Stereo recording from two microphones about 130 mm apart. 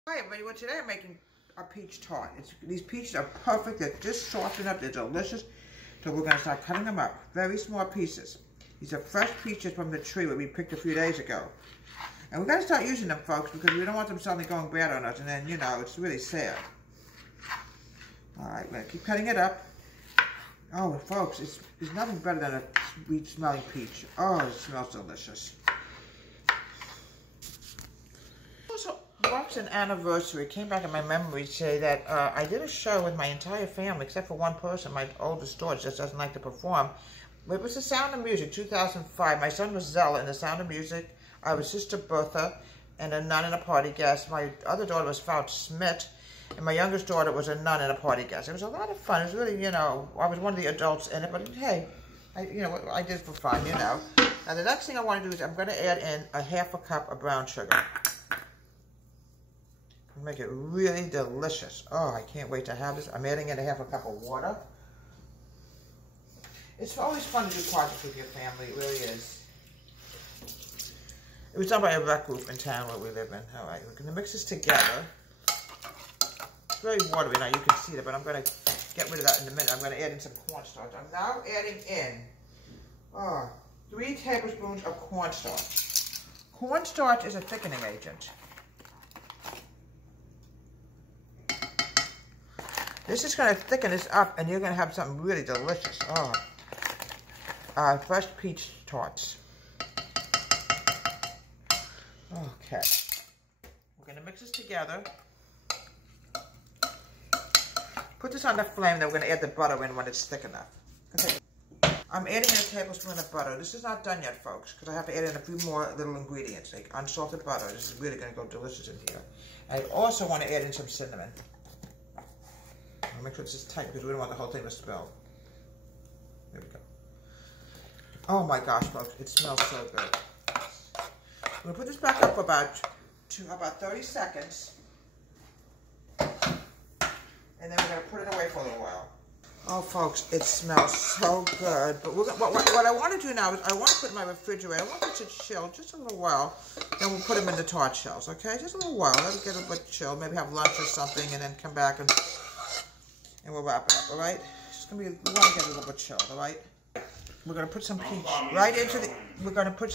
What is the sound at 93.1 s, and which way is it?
A woman's voice, centre (ahead or behind).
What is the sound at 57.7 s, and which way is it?
Ping, 10° left (ahead or behind).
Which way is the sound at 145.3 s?
10° left (ahead or behind).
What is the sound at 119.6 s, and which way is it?
Speech, 55° left (ahead or behind).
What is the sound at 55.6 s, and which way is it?
Speech, 15° right (ahead or behind).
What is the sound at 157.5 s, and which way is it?
A man's voice, 5° left (ahead or behind).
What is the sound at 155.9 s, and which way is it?
Dishes, 10° left (ahead or behind).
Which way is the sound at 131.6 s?
20° left (ahead or behind).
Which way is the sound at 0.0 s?
Centre (ahead or behind).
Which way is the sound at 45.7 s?
5° right (ahead or behind).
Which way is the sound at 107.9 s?
5° right (ahead or behind).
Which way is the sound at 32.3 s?
20° right (ahead or behind).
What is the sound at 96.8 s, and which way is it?
Crumpling, 20° right (ahead or behind).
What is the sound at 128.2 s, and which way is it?
Speech, 35° left (ahead or behind).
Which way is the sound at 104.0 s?
10° left (ahead or behind).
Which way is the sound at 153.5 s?
15° left (ahead or behind).